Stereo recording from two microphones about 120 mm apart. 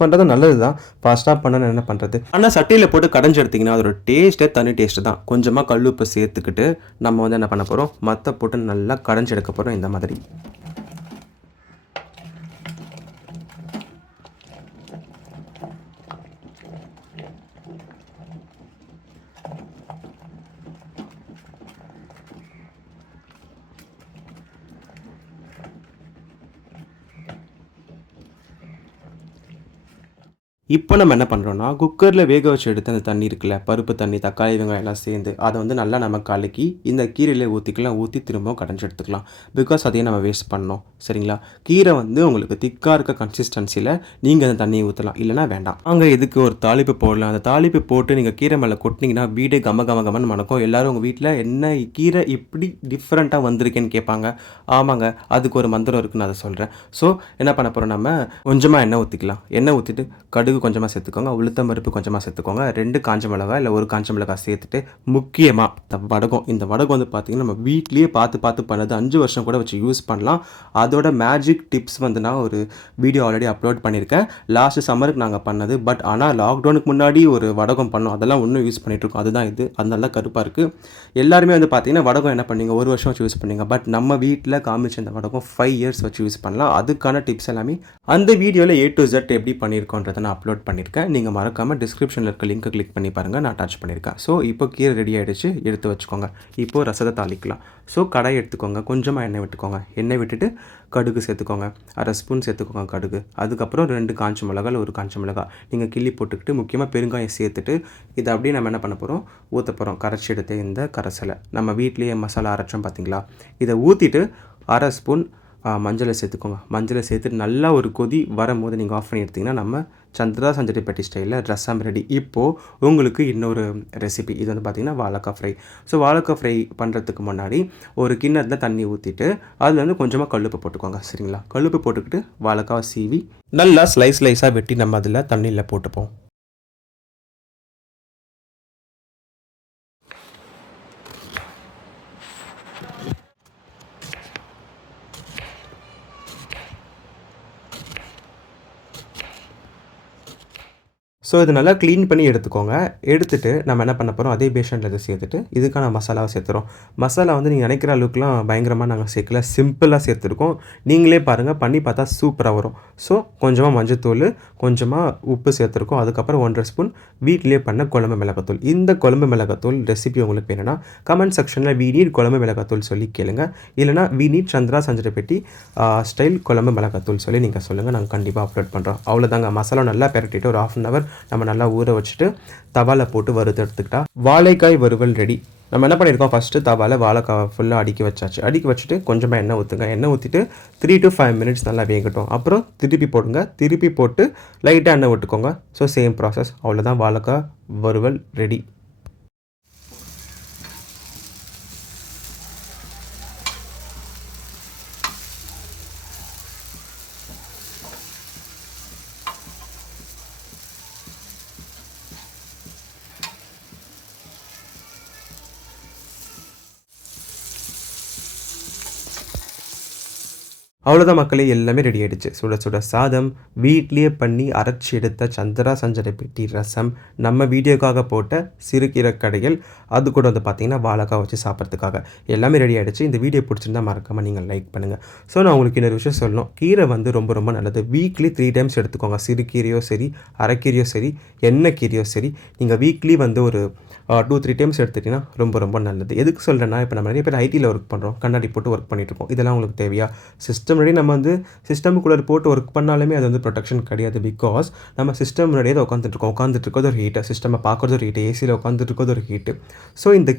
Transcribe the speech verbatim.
பண்ணுறது நல்லது தான், ஃபாஸ்ட்டாக பண்ண என்ன பண்ணுறது. ஆனால் சட்டியில் போட்டு கடைஞ்சி எடுத்திங்கன்னா அதோட டேஸ்ட்டே தனி டேஸ்ட்டு தான். கொஞ்சமாக கல்லுப்பு சேர்த்துக்கிட்டு நம்ம வந்து என்ன பண்ண போகிறோம், மற்ற போட்டு நல்லா கடைஞ்சி எடுக்க போகிறோம். இந்த மாதிரி இப்போ நம்ம என்ன பண்ணுறோன்னா, குக்கரில் வேக வச்சு எடுத்து அந்த தண்ணி இருக்குல்ல, பருப்பு தண்ணி, தக்காளி, வெங்காயம் எல்லாம் சேர்ந்து அதை வந்து நல்லா நம்ம கலக்கி இந்த கீரையிலே ஊற்றிக்கலாம். ஊற்றி திரும்ப கடைஞ்சி எடுத்துக்கலாம். பிகாஸ் அதையும் நம்ம வேஸ்ட் பண்ணோம். சரிங்களா? கீரை வந்து உங்களுக்கு திக்காக இருக்க கன்சிஸ்டன்சியில் நீங்கள் அந்த தண்ணியை ஊற்றலாம், இல்லைனா வேண்டாம். அங்கே இதுக்கு ஒரு தாளிப்பு போடலாம். அந்த தாளிப்பு போட்டு நீங்கள் கீரை மேலே கொட்டினீங்கன்னா வீடே கம கம கமன்னு மணக்கும். எல்லோரும் உங்கள் வீட்டில் என்ன கீரை இப்படி டிஃப்ரெண்ட்டாக வந்திருக்கேன்னு கேட்பாங்க. ஆமாங்க, அதுக்கு ஒரு மந்திரம் இருக்குன்னு அதை சொல்கிறேன். ஸோ என்ன பண்ண போகிறோம், நம்ம கொஞ்சமாக எண்ணெய் ஊற்றிக்கலாம். எண்ணெய் ஊற்றிட்டு கடுகு கொஞ்சமாக சேர்த்துக்கோங்க, உளுத்தம் பருப்பு கொஞ்சமாக சேர்த்துக்கோங்க, ரெண்டு காஞ்ச மிளகாய் இல்லை ஒரு காஞ்ச மிளகாய் சேர்த்துட்டு முக்கியமாக இந்த வடகம். இந்த வடகம் வந்து பார்த்திங்கன்னா நம்ம வீட்லேயே பார்த்து பார்த்து பண்ணது, அஞ்சு வருஷம் கூட வச்சு யூஸ் பண்ணலாம். அதோட மேஜிக் டிப்ஸ் வந்து நான் ஒரு வீடியோ ஆல்ரெடி அப்லோட் பண்ணியிருக்கேன். லாஸ்ட் சம்மருக்கு நாங்கள் பண்ணது. பட் ஆனால் லாக்டவுனுக்கு முன்னாடி ஒரு வடகம் பண்ணோம், அதெல்லாம் ஒன்றும் யூஸ் பண்ணிகிட்ருக்கோம். அதுதான் இது. அதனால தான் கருப்பாக இருக்குது. எல்லாருமே வந்து பார்த்திங்கன்னா வடகம் என்ன பண்ணிங்க, ஒரு வருஷம் வச்சு யூஸ் பண்ணிங்க. பட் நம்ம வீட்டில் காமிச்ச இந்த வடகம் ஃபைவ் இயர்ஸ் வச்சு யூஸ் பண்ணலாம். அதுக்கான டிப்ஸ் எல்லாமே அந்த வீடியோவில் ஏ டு ஜெட் எப்படி பண்ணியிருக்கோன்றதை நான் அப்லோட் பண்ணியிருக்கேன். நீங்கள் மறக்காமல் டிஸ்கிரிப்ஷனில் இருக்க லிங்க்கை கிளிக் பண்ணி பாருங்கள், நான் அட்டாச் பண்ணியிருக்கேன். ஸோ இப்போ கீரை ரெடி ஆகிடுச்சு, எடுத்து வச்சுக்கோங்க. இப்போது ரசத்தை தாளிக்கலாம். ஸோ கடாய் எடுத்துக்கோங்க, கொஞ்சமாக எண்ணெய் விட்டுக்கோங்க. எண்ணெய் விட்டுட்டு கடுகு சேர்த்துக்கோங்க, அரை ஸ்பூன் சேர்த்துக்கோங்க கடுகு. அதுக்கப்புறம் ரெண்டு காஞ்ச மிளகாய், ஒரு காஞ்ச மிளகாய் நீங்கள் கிள்ளி போட்டுக்கிட்டு முக்கியமாக பெருங்காயம் சேர்த்துட்டு இதை அப்படியே நம்ம என்ன பண்ண போகிறோம், ஊற்ற போகிறோம். கரைச்சி எடுத்து இந்த கரைசலை நம்ம வீட்லேயே மசாலா அரைச்சோம் பார்த்தீங்களா, இதை ஊற்றிட்டு அரை ஸ்பூன் மஞ்சளை சேர்த்துக்கோங்க. மஞ்சளை சேர்த்துட்டு நல்லா ஒரு கொதி வரும்போது நீங்கள் ஆஃப் பண்ணி எடுத்திங்கன்னா நம்ம சந்திரா சஞ்சரிப்பட்டி ஸ்டைலில் ரசம் ரெடி. இப்போது உங்களுக்கு இன்னொரு ரெசிபி, இது வந்து பார்த்திங்கன்னா வாழைக்காய் ஃப்ரை. ஸோ வாழைக்காய் ஃப்ரை பண்ணுறதுக்கு முன்னாடி ஒரு கிண்ணத்தில் தண்ணி ஊற்றிட்டு அதில் வந்து கொஞ்சமாக கல்லுப்பு போட்டுக்கோங்க. சரிங்களா? கல்லுப்பு போட்டுக்கிட்டு வாழைக்காய் சீவி நல்லா ஸ்லைஸ் ஸ்லைஸாக வெட்டி நம்ம அதில் தண்ணியில் போட்டுப்போம். ஸோ இது நல்லா க்ளீன் பண்ணி எடுத்துக்கோங்க. எடுத்துகிட்டு நம்ம என்ன பண்ண போகிறோம், அதே பேஷனில் இதை சேர்த்துட்டு இதுக்கான மசாலாவை சேர்த்துறோம். மசாலா வந்து நீங்கள் நினைக்கிற அளவுக்குலாம் பயங்கரமாக நாங்கள் சேர்க்கல, சிம்பிளாக சேர்த்துருக்கோம். நீங்களே பாருங்கள், பண்ணி பார்த்தா சூப்பராக வரும். ஸோ கொஞ்சமாக மஞ்சத்தூள், கொஞ்சமாக உப்பு சேர்த்துருக்கோம். அதுக்கப்புறம் ஒன்றரை ஸ்பூன் வீட்டிலே பண்ண குழம்பு மிளகாத்தூள். இந்த குழம்பு மிளகாத்தூள் ரெசிபி உங்களுக்கு வேணும்னா கமெண்ட் செக்ஷனில் வி நீட் குழம்பு மிளகாத்தூள் சொல்லி கேளுங்க. இல்லைனா வி நீட் சந்திரா சஞ்சரிப்பட்டி ஸ்டைல் குழம்பு மிளகாத்தூள் சொல்லி நீங்கள் சொல்லுங்கள், நாங்கள் கண்டிப்பாக அப்லோட் பண்ணுறோம். அவ்வளோதாங்க. மசாலா நல்லா பெரட்டிட்டு ஒரு ஆஃப் அன் ஹவர் நம்ம நல்லா ஊற வச்சுட்டு தவாவில் போட்டு வறுத்து எடுத்துக்கிட்டா வாழைக்காய் வறுவல் ரெடி. நம்ம என்ன பண்ணியிருக்கோம், ஃபஸ்ட்டு தவாவில் வாழைக்காய் ஃபுல்லாக அடுக்கி வச்சாச்சு. அடுக்கி வச்சுட்டு கொஞ்சமாக எண்ணெய் ஊற்றுங்க. எண்ணெய் ஊற்றிட்டு த்ரீ டு ஃபைவ் மினிட்ஸ் நல்லா வேகட்டும். அப்புறம் திருப்பி போடுங்க. திருப்பி போட்டு லைட்டாக எண்ணெய் விட்டுக்கோங்க. So same process. அவ்வளோதான், வாழைக்காய் வறுவல் ரெடி. அவ்வளோதான் மக்களே, எல்லாமே ரெடி ஆகிடுச்சு. சுட சுட சாதம், வீட்லேயே பண்ணி அரைச்சி எடுத்த சந்திரா சஞ்சரிப்பட்டி ரசம், நம்ம வீடியோக்காக போட்ட சிறுகீரை கடைகள், அது கூட வந்து பார்த்திங்கன்னா வாழைக்காய் வச்சு சாப்பிட்றதுக்காக எல்லாமே ரெடி ஆகிடுச்சு. இந்த வீடியோ பிடிச்சிருந்தால் மறக்காமல் நீங்கள் லைக் பண்ணுங்கள். ஸோ நான் உங்களுக்கு இன்னொரு விஷயம் சொல்லணும், கீரை வந்து ரொம்ப ரொம்ப நல்லது. வீக்லி த்ரீ டைம்ஸ் எடுத்துக்கோங்க. சிறுகீரையோ சரி, அரைக்கீரையோ சரி, எண்ணெய் கீரையோ சரி, நீங்கள் வீக்லி வந்து ஒரு டூ த்ரீ டைம்ஸ் எடுத்துட்டிங்கன்னா ரொம்ப ரொம்ப நல்லது. எதுக்கு சொல்கிறேன்னா, இப்போ நம்ம நிறைய பேர் ஐடியில் ஒர்க் பண்ணுறோம், கண்ணாடி போட்டு ஒர்க் பண்ணிகிட்ருக்கோம். இதெல்லாம் உங்களுக்கு தேவையா? சிஸ்டம் முன்னாடி நம்ம வந்து சிஸ்டமுக்குள்ளே போட்டு ஒர்க் பண்ணாலுமே அது வந்து ப்ரொடெக்ஷன் கிடையாது. பிகாஸ் நம்ம சிஸ்டம் முன்னாடியே உட்காந்துட்டு இருக்கோம். உட்காந்துட்டு இருக்கிறது ஒரு ஹீட்டு, சிஸ்டமை பார்க்குறது ஒரு ஹீட்டு, ஏசியில் உட்காந்துட்டு இருக்கிறது ஒரு ஹீட்டு. ஸோ இந்த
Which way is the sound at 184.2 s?
40° left (ahead or behind).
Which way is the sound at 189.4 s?
20° left (ahead or behind).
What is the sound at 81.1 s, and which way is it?
Speech, 40° left (ahead or behind).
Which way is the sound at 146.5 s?
20° left (ahead or behind).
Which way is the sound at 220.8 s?
25° left (ahead or behind).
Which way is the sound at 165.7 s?
25° left (ahead or behind).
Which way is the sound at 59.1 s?
45° left (ahead or behind).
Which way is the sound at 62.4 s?
30° left (ahead or behind).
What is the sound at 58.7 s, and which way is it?
Speech, 35° left (ahead or behind).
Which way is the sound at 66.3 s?
40° left (ahead or behind).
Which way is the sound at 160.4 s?
15° left (ahead or behind).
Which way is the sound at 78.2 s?
45° left (ahead or behind).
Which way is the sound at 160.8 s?
25° left (ahead or behind).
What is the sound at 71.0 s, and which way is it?
Speech, 35° left (ahead or behind).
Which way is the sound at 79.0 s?
50° left (ahead or behind).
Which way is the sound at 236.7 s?
20° left (ahead or behind).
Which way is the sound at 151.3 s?
35° left (ahead or behind).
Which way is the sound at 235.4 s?
20° left (ahead or behind).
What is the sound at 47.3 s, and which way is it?
Speech, 60° left (ahead or behind).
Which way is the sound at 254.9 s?
30° left (ahead or behind).